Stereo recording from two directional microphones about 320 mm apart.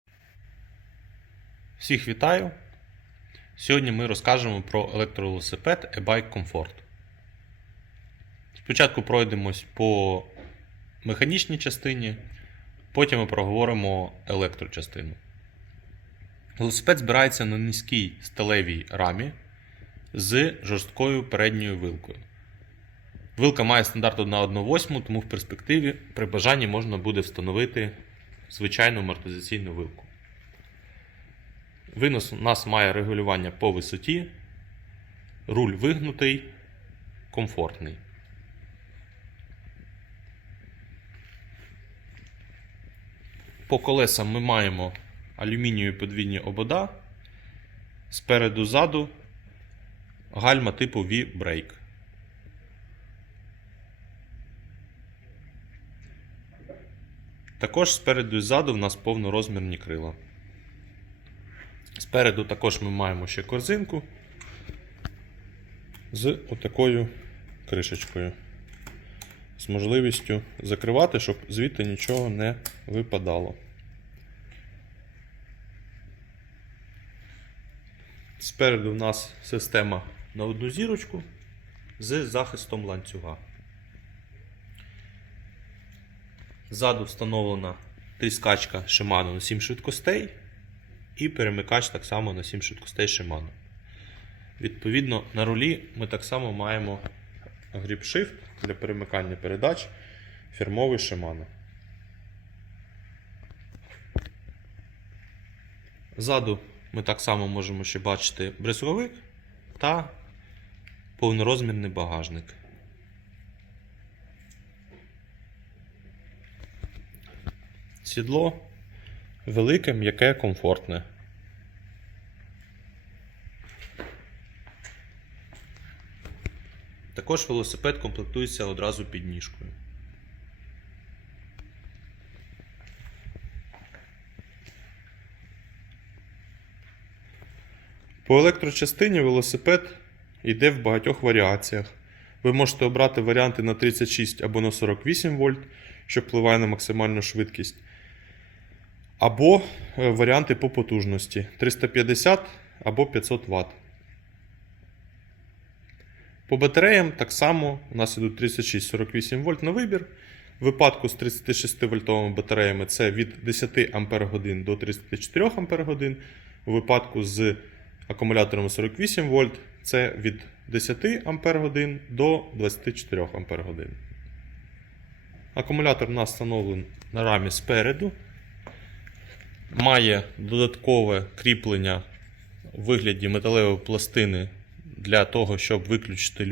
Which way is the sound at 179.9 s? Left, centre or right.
Centre.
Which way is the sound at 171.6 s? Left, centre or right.
Right.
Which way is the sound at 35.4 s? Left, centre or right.
Centre.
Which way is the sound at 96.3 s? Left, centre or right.
Right.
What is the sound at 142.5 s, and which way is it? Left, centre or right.
Speech, centre.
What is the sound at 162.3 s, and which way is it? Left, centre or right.
Speech, centre.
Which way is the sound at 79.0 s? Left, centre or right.
Centre.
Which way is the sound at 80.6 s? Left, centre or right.
Centre.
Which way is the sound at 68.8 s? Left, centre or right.
Centre.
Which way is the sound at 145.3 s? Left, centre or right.
Right.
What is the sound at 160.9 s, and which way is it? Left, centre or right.
Speech, centre.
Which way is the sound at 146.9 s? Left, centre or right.
Right.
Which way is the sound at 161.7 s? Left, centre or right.
Right.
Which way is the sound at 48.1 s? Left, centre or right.
Centre.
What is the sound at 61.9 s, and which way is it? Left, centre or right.
Speech, centre.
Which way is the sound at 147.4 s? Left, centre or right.
Centre.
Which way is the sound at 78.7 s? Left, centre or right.
Right.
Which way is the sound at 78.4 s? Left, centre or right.
Centre.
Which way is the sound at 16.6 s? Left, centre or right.
Centre.